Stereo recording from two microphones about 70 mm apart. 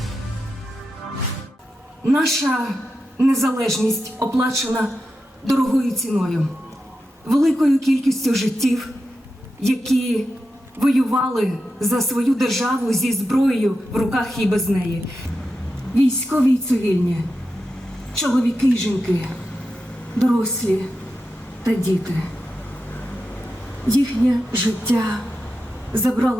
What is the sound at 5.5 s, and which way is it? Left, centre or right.
A man's voice, centre.